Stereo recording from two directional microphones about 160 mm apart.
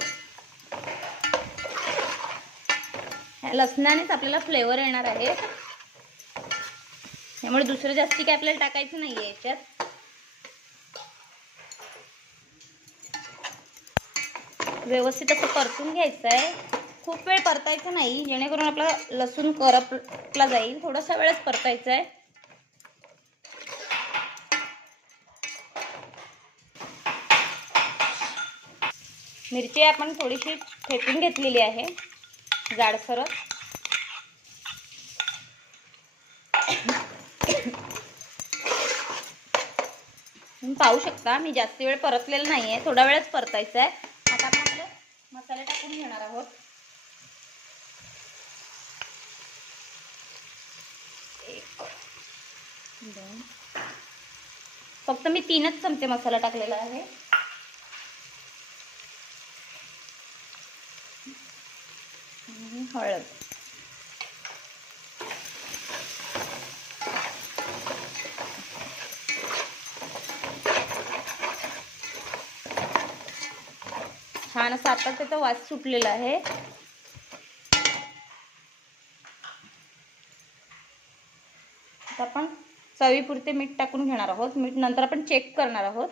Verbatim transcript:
लसणानेच आपल्याला फ्लेवर येणार आहे, त्यामुळे दुसरं जास्ती काय आपल्याला टाकायचं नाही आहे याच्यात. व्यवस्थित असं परतून घ्यायचं आहे, खूप वेळ परतायचं नाही जेणेकरून आपला लसूण करपला जाईल. थोडासा वेळच परतायचं आहे. मिरची आपण थोडीशी ठेचून घेतलेली आहे जाडसरच. तुम्ही पाहू शकता मी जास्त वेळ परतलेलं नाही आहे, थोडा वेळच परतायचा आहे. आता आपण आपले मसाले टाकून घेणार आहोत. एक दोन, फक्त मी तीनच चमचे मसाला टाकलेला आहे. हळद, छान असं आता त्याचा वास सुटलेला आहे. आता आपण चवीपुरते मीठ टाकून घेणार आहोत. मीठ नंतर आपण चेक करणार आहोत.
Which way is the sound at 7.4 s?
45° right (ahead or behind).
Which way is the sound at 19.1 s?
20° right (ahead or behind).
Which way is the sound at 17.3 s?
20° left (ahead or behind).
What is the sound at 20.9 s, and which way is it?
Speech, 30° right (ahead or behind).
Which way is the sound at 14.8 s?
10° right (ahead or behind).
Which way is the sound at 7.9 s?
30° right (ahead or behind).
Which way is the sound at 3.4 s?
15° right (ahead or behind).